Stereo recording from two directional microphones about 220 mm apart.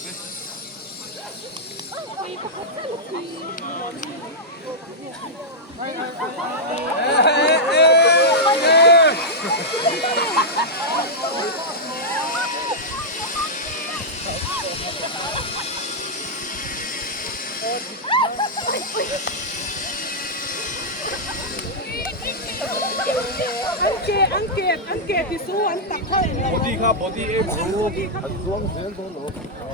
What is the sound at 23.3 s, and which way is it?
Speech, 45° left (ahead or behind).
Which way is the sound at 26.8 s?
35° right (ahead or behind).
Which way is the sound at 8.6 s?
50° left (ahead or behind).